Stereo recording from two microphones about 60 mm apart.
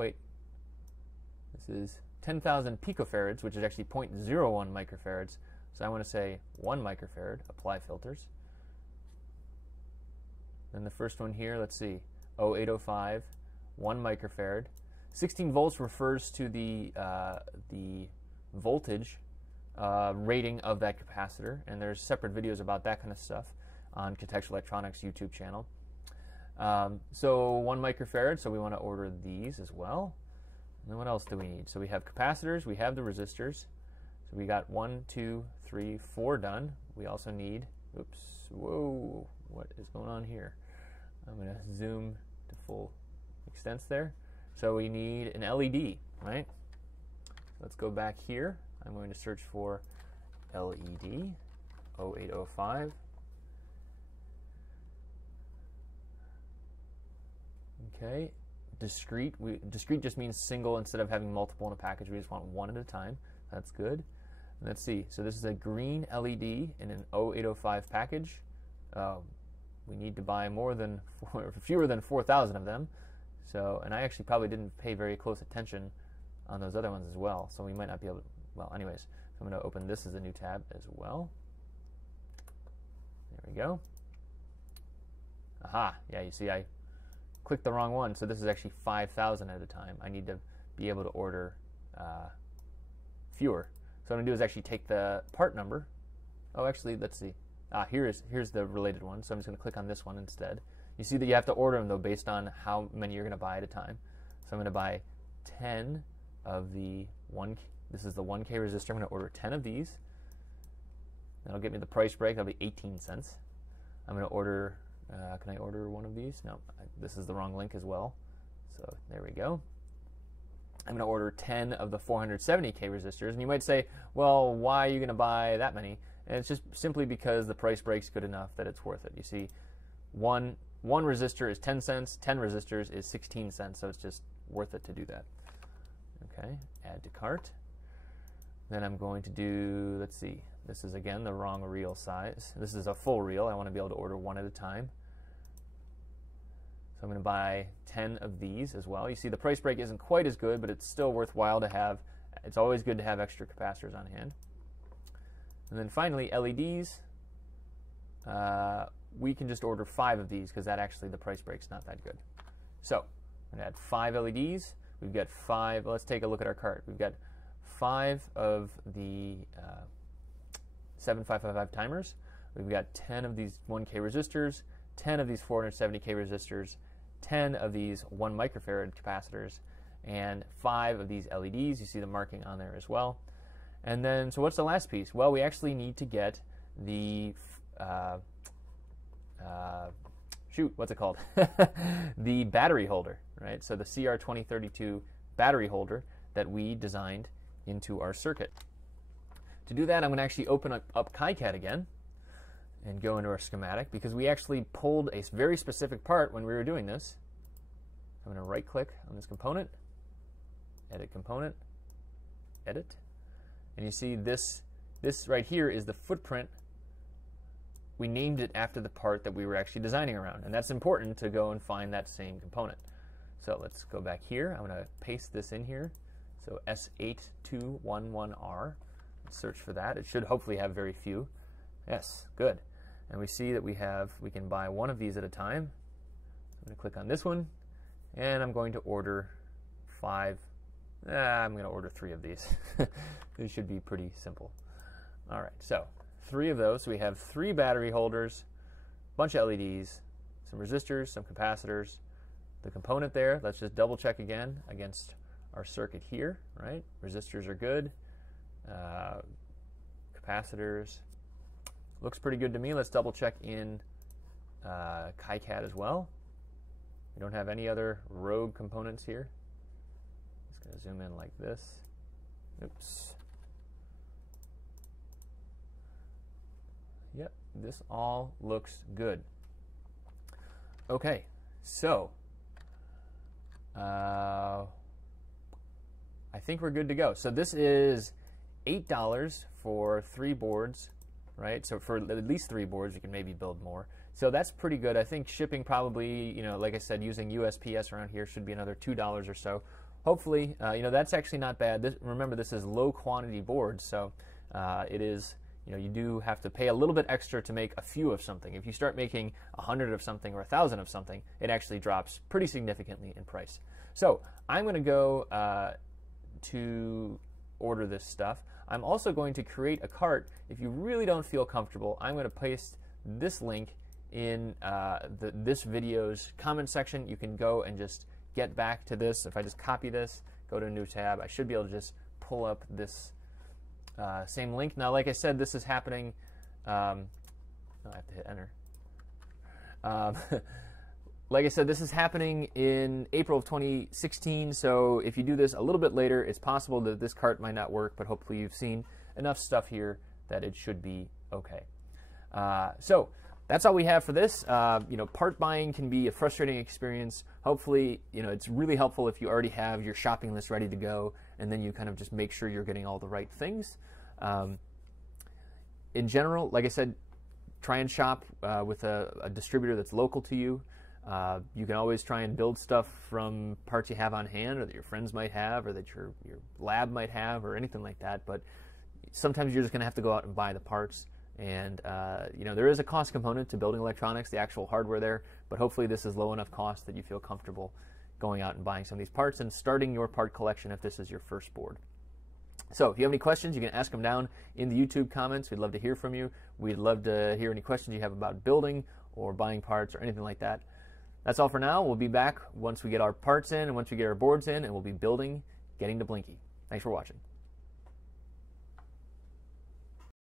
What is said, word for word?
Wait, this is ten thousand picofarads, which is actually zero point zero one microfarads. So I want to say one microfarad, apply filters. Then the first one here, let's see, oh eight oh five, one microfarad. sixteen volts refers to the, uh, the voltage uh, rating of that capacitor, and there's separate videos about that kind of stuff on Contextual Electronics YouTube channel. Um, so one microfarad, so we want to order these as well. And then what else do we need? So we have capacitors, we have the resistors. So we got one, two, three, four done. We also need, oops, whoa, what is going on here? I'm going to zoom to full extent there. So we need an L E D, right? Let's go back here. I'm going to search for L E D, oh eight oh five. Okay, discrete. We, discrete just means single instead of having multiple in a package. We just want one at a time. That's good. And let's see. So this is a green L E D in an oh eight oh five package. Uh, we need to buy more than four, fewer than four thousand of them. So, and I actually probably didn't pay very close attention on those other ones as well. So we might not be able to. Well, anyways, so I'm going to open this as a new tab as well. There we go. Aha. Yeah, you see, I clicked the wrong one, so this is actually five thousand at a time. I need to be able to order uh, fewer. So what I'm going to do is actually take the part number. Oh, actually, let's see. Ah, here's, here's the related one, so I'm just going to click on this one instead. You see that you have to order them, though, based on how many you're going to buy at a time. So I'm going to buy ten of the one, this is the one K resistor. I'm going to order ten of these. That'll get me the price break. That'll be eighteen cents. I'm going to order, uh, can I order one of these? No, this is the wrong link as well. So there we go. I'm going to order ten of the four hundred seventy K resistors. And you might say, well, why are you going to buy that many? And it's just simply because the price break's good enough that it's worth it. You see, one, one resistor is ten cents, ten resistors is sixteen cents, so it's just worth it to do that. Okay, add to cart. Then I'm going to do, let's see, this is again the wrong reel size. This is a full reel. I want to be able to order one at a time. So I'm going to buy ten of these as well. You see the price break isn't quite as good, but it's still worthwhile to have. It's always good to have extra capacitors on hand. And then finally, L E Ds. Uh, we can just order five of these because that actually the price break's not that good. So I'm going to add five L E Ds. We've got five. Let's take a look at our cart. We've got five of the uh, seven five five five timers. We've got ten of these one K resistors, ten of these four hundred seventy K resistors, ten of these one microfarad capacitors, and five of these L E Ds. You see the marking on there as well. And then, so what's the last piece? Well, we actually need to get the, uh, uh, shoot, what's it called? The battery holder, right? So the C R twenty thirty-two battery holder that we designed into our circuit. To do that, I'm going to actually open up, up KiCad again and go into our schematic, because we actually pulled a very specific part when we were doing this. I'm going to right-click on this component, edit component, edit, and you see this, this right here is the footprint. We named it after the part that we were actually designing around, and that's important to go and find that same component. So let's go back here. I'm going to paste this in here. So S eight two one one R. Let's search for that. It should hopefully have very few. Yes, good. And we see that we have, we can buy one of these at a time. I'm going to click on this one, and I'm going to order five. Ah, I'm going to order three of these. These should be pretty simple. All right, so three of those. So we have three battery holders, a bunch of L E Ds, some resistors, some capacitors, the component there. Let's just double check again against our circuit here, right? Resistors are good. Uh, capacitors looks pretty good to me. Let's double check in uh, KiCad as well. We don't have any other rogue components here. Just going to zoom in like this. Oops. Yep, this all looks good. Okay, so uh, I think we're good to go. So this is eight dollars for three boards, right? So for at least three boards, you can maybe build more. So that's pretty good. I think shipping probably, you know, like I said, using U S P S around here should be another two dollars or so. Hopefully, uh, you know, that's actually not bad. This, remember, this is low quantity boards, so uh, it is, you know, you do have to pay a little bit extra to make a few of something. If you start making a hundred of something or a thousand of something, it actually drops pretty significantly in price. So I'm going to go uh, to order this stuff. I'm also going to create a cart. If you really don't feel comfortable, I'm going to paste this link in uh, the, this video's comment section. You can go and just get back to this. If I just copy this, go to a new tab, I should be able to just pull up this uh, same link. Now, like I said, this is happening. Um, oh, I have to hit enter. Um, Like I said, this is happening in April of twenty sixteen, so if you do this a little bit later, it's possible that this cart might not work, but hopefully you've seen enough stuff here that it should be okay. Uh, so that's all we have for this. Uh, you know, part buying can be a frustrating experience. Hopefully, you know, it's really helpful if you already have your shopping list ready to go, and then you kind of just make sure you're getting all the right things. Um, in general, like I said, try and shop uh, with a, a distributor that's local to you. Uh, you can always try and build stuff from parts you have on hand, or that your friends might have, or that your, your lab might have, or anything like that. But sometimes you're just going to have to go out and buy the parts. And uh, you know, there is a cost component to building electronics, the actual hardware there. But hopefully this is low enough cost that you feel comfortable going out and buying some of these parts and starting your part collection if this is your first board. So if you have any questions, you can ask them down in the YouTube comments. We'd love to hear from you. We'd love to hear any questions you have about building or buying parts or anything like that. That's all for now. We'll be back once we get our parts in and once we get our boards in, and we'll be building, getting to Blinky. Thanks for watching.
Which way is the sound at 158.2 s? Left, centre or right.
Right.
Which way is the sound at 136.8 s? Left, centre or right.
Right.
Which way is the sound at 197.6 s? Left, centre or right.
Right.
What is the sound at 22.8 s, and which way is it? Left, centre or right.
Speech, right.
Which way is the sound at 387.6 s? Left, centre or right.
Right.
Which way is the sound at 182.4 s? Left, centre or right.
Right.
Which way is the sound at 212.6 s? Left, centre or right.
Right.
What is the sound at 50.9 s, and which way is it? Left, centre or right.
Speech, right.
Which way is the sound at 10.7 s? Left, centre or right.
Right.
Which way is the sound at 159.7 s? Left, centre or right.
Right.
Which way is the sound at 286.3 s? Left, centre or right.
Right.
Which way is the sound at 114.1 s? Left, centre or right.
Right.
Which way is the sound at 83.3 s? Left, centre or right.
Right.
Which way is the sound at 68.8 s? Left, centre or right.
Right.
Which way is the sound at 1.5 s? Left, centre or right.
Right.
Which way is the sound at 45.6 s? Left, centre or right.
Right.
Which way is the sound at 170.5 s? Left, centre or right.
Right.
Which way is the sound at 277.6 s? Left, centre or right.
Right.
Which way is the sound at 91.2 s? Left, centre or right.
Right.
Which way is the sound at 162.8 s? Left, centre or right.
Right.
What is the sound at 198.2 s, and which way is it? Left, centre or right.
Speech, right.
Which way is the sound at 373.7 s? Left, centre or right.
Right.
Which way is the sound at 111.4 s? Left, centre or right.
Right.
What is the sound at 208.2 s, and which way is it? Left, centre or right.
Speech, right.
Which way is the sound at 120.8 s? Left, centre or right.
Right.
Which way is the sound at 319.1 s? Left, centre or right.
Right.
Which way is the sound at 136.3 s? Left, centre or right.
Right.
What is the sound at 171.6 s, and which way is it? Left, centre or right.
Speech, right.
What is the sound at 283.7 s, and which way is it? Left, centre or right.
Speech, right.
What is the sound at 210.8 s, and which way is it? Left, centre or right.
Speech, right.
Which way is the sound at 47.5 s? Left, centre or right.
Right.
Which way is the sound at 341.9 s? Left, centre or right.
Right.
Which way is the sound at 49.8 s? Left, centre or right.
Right.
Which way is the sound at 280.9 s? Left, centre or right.
Right.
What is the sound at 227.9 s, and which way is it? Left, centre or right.
Speech, right.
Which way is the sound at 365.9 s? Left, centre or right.
Right.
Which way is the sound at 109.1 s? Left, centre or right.
Right.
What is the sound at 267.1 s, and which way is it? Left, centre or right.
Speech, right.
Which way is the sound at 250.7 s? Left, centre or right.
Right.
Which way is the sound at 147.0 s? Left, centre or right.
Right.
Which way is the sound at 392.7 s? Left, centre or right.
Right.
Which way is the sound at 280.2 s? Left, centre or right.
Right.